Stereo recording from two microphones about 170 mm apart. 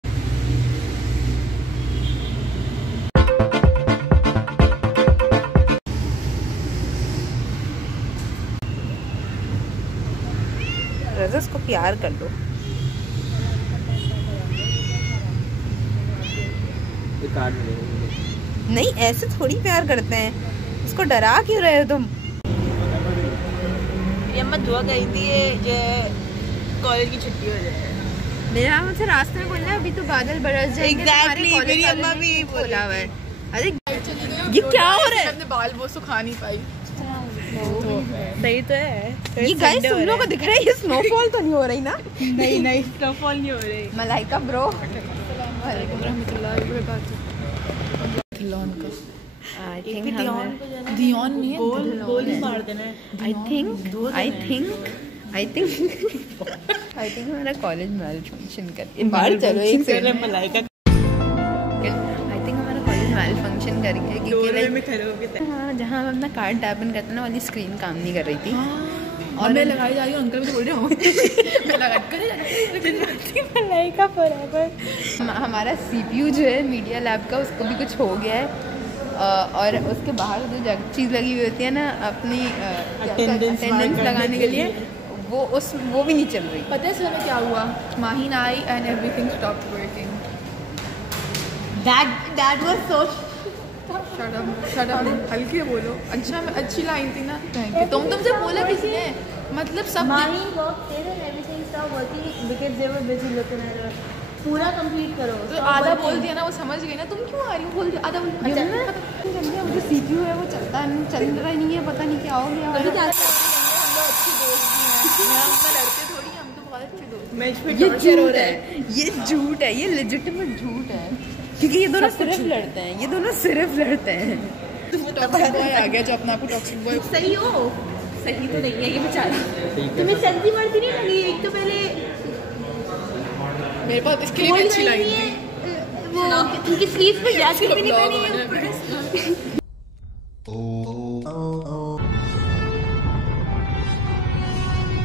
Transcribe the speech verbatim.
इसको प्यार कर लो। नहीं ऐसे थोड़ी प्यार करते हैं, उसको डरा क्यों रहे हो तुम? अम्मा दुआ गई थी ये कॉलेज की छुट्टी हो जाए। मेरा मुझसे रास्ते में बोलना अभी तो बादल बरस जाएंगे। एग्जैक्टली मेरी अम्मा भी बोला हुआ है। अरे ये क्या हो रहा है? अपने बाल वो सुखा नहीं पाई। सही तो है ये गाइस, तुम लोगों को दिख रहा है ये स्नोफॉल तो नहीं हो रही ना? नहीं नहीं स्नोफॉल नहीं हो रही। मलाइका ब्रो वालेकुम रहमतुल्लाह व बरकातहू। दिलोन का आई थिंक दियोन दियोन नहीं है, गोल गोल ही मार देना है। I think I think I think I think हमारा कॉलेज मैल फंक्शन कर बाहर चलो एक से मलाइका। आई थिंक हमारा कॉलेज मैल फंक्शन करके क्योंकि हाँ जहाँ हम अपना कार्ड टैप इन करते ना वाली स्क्रीन काम नहीं कर रही थी। हाँ, और मैं लगाई जा रही हूँ, अंकल भी बोल रहे हो मैं लगा कर मलाइका बराबर। हमारा सीपीयू जो है मीडिया लैब का उसको भी कुछ हो गया है और उसके बाहर जो जगह चीज़ लगी हुई होती है ना अपनी अटेंडेंस लगाने के लिए, वो उस वो भी नहीं चल रही। पता है सर क्या हुआ? माहीन आई and everything stopped working. That that was so shut up shut up हल्के बोलो। अच्छा अच्छी लाइन थी ना, थैंक यू। तुम तुमसे बोला किसी ने? मतलब सब Maheen work there and everything stop working because they were busy looking at पूरा कंप्लीट करो। तो आधा बोल दिया ना, वो समझ गई ना तुम क्यों आ रही हो। बोल दिया आधा बोल दिया अच्छा मुझे सीपीयू है वो चलता चल रहा नहीं है, पता नहीं क्या हो गया। हम तो अच्छे दोस्त भी हैं, हम लड़के थोड़ी, हम तो बहुत अच्छे दोस्त। मैं इस पे टॉर्चर हो रहा है, ये झूठ है, ये लेजिटिमेट झूठ है क्योंकि ये दोनों सिर्फ लड़ते हैं, ये दोनों सिर्फ लड़ते हैं। टॉक्सिक बॉय आ गया जो अपना आपको टॉक्सिक बॉय। सही हो? सही तो नहीं है ये बेचारा। तुम्हें सर्दी वर्दी नहीं लगी? एक तो पहले मेरे पास इसके लिए अच्छी लाइन थी वो उनकी स्लीव्स पे जैकेट भी नहीं पहनी है ऊपर।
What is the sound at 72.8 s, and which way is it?
Speech, 70° left (ahead or behind).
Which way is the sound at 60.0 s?
40° right (ahead or behind).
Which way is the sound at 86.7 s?
30° right (ahead or behind).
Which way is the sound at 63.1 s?
Centre (ahead or behind).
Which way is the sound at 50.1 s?
Centre (ahead or behind).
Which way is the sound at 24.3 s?
30° left (ahead or behind).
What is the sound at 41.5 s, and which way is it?
A woman's voice, 20° left (ahead or behind).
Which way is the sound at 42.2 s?
65° left (ahead or behind).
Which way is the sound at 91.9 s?
Centre (ahead or behind).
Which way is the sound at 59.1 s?
35° left (ahead or behind).